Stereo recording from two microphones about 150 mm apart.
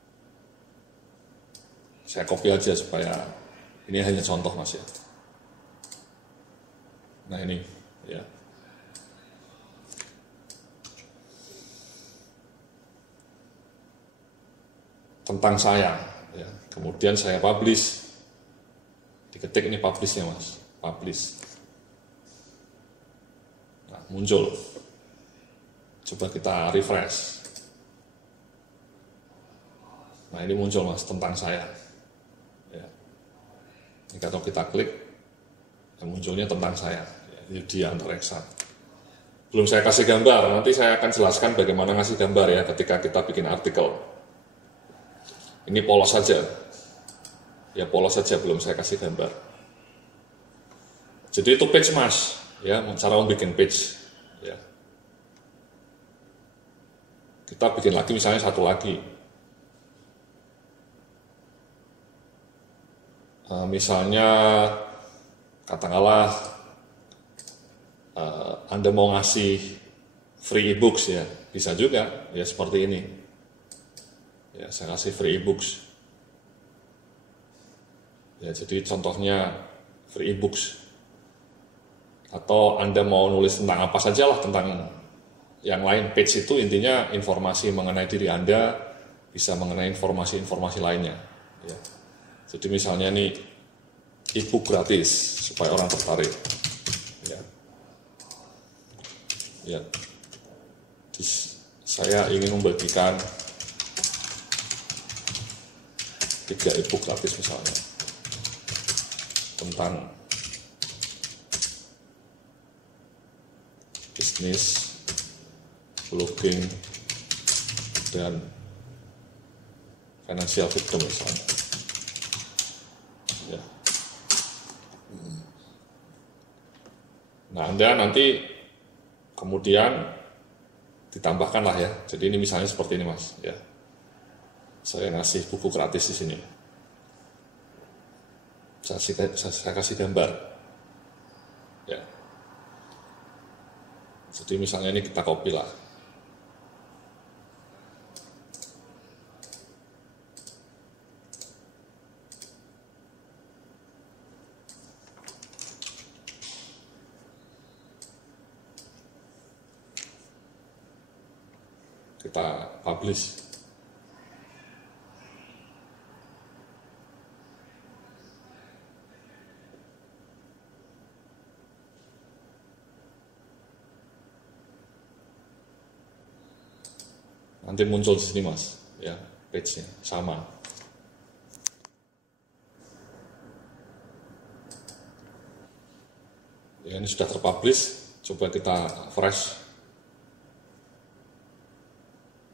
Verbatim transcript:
Saya copy aja supaya ini hanya contoh Mas ya. Nah ini ya. Tentang saya ya. Kemudian saya publish. Diketik ini publishnya Mas, publish. Nah, muncul. Coba kita refresh. Nah ini muncul Mas tentang saya. Ya. Ini kalau kita klik, yang munculnya tentang saya. Ya, ini dia Antareksa. Belum saya kasih gambar. Nanti saya akan jelaskan bagaimana ngasih gambar ya ketika kita bikin artikel. Ini polos saja. Ya polos saja, belum saya kasih gambar. Jadi itu page Mas. Ya, cara membuat page. Ya. Kita bikin lagi misalnya satu lagi. Uh, misalnya katakanlah uh, Anda mau ngasih free e-books ya, bisa juga ya seperti ini. Ya, saya kasih free e-books. Ya, jadi contohnya free e-books. Atau Anda mau nulis tentang apa saja lah, tentang yang lain. Page itu intinya informasi mengenai diri Anda, bisa mengenai informasi-informasi lainnya. Ya. Jadi misalnya ini e-book gratis supaya orang tertarik. Ya. Ya. Saya ingin membagikan tiga e-book gratis misalnya tentang bisnis, blogging, dan financial freedom misalnya. Ya. Nah, Anda nanti kemudian ditambahkanlah ya. Jadi ini misalnya seperti ini Mas. Ya. Saya ngasih buku gratis di sini. Saya, saya, saya kasih gambar. Ya. Jadi misalnya ini kita copy lah. Kita publish. Nanti muncul di sini Mas, ya, page-nya sama. Ya, ini sudah terpublish, coba kita fresh.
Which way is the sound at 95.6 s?
45° left (ahead or behind).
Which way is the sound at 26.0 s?
35° left (ahead or behind).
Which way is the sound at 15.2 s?
35° left (ahead or behind).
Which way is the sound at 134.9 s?
35° left (ahead or behind).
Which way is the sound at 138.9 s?
35° left (ahead or behind).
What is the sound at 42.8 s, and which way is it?
Speech, 40° left (ahead or behind).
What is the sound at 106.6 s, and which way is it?
Speech, 45° left (ahead or behind).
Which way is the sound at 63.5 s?
35° left (ahead or behind).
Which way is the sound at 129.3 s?
35° left (ahead or behind).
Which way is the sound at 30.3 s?
35° left (ahead or behind).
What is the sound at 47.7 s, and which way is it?
Speech, 45° left (ahead or behind).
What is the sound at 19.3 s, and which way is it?
Speech, 35° left (ahead or behind).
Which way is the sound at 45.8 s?
45° left (ahead or behind).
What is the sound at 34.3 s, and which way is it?
Speech, 40° left (ahead or behind).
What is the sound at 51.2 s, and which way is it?
Speech, 35° left (ahead or behind).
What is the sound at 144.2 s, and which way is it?
Speech, 35° left (ahead or behind).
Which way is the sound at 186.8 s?
40° left (ahead or behind).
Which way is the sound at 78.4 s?
35° left (ahead or behind).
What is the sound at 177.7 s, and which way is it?
A man's voice, 35° left (ahead or behind).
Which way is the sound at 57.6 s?
35° left (ahead or behind).